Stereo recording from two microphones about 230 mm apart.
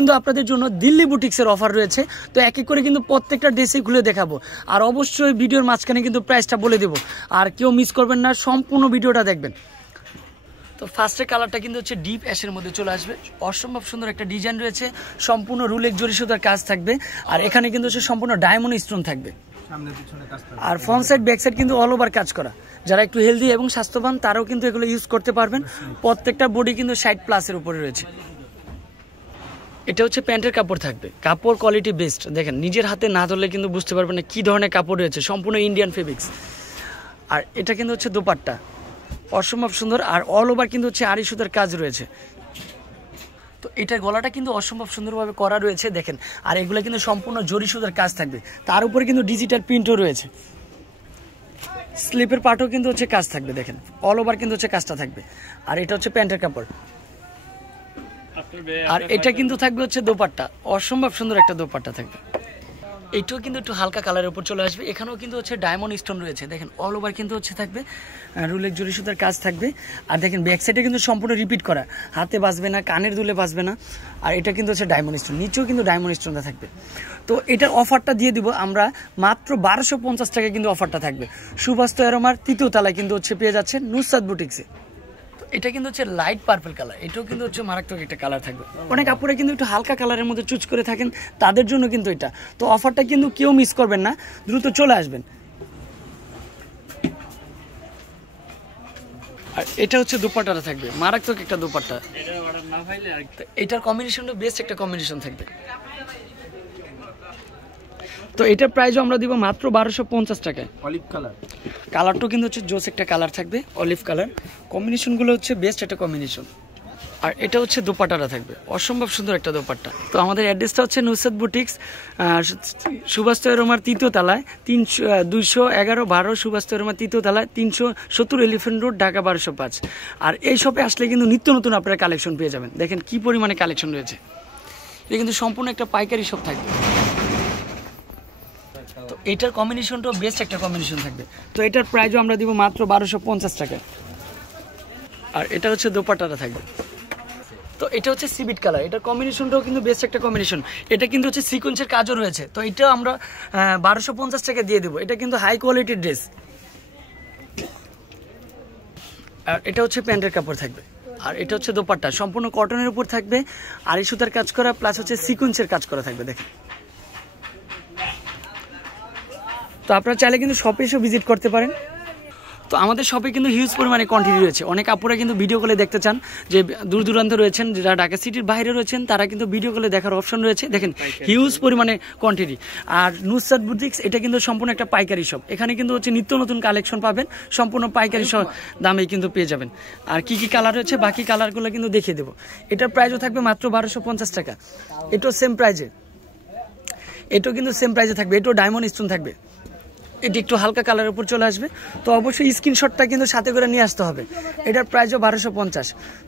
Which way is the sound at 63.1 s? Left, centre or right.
Centre.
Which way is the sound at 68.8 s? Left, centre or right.
Centre.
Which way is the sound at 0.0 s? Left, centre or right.
Centre.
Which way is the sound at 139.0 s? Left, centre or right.
Centre.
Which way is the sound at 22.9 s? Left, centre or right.
Centre.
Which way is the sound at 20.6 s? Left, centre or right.
Centre.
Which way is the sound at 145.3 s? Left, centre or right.
Centre.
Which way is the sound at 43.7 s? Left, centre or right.
Centre.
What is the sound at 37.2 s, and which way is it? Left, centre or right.
Speech, centre.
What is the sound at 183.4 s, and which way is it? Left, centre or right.
Speech, centre.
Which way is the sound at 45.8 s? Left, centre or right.
Centre.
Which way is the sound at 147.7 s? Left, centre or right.
Centre.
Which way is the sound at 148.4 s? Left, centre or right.
Centre.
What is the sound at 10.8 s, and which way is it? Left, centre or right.
Speech, centre.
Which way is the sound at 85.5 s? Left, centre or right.
Centre.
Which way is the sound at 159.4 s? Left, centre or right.
Centre.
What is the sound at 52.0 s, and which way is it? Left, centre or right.
Speech, centre.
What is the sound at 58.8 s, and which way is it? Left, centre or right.
Speech, centre.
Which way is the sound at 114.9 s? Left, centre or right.
Centre.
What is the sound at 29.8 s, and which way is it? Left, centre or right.
Speech, centre.